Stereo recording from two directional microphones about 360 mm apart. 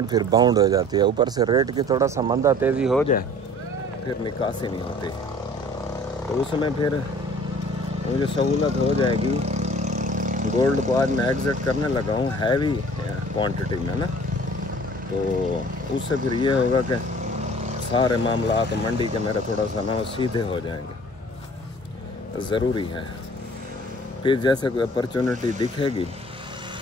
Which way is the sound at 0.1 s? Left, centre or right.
Centre.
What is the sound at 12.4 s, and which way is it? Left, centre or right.
Speech, centre.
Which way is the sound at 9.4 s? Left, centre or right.
Centre.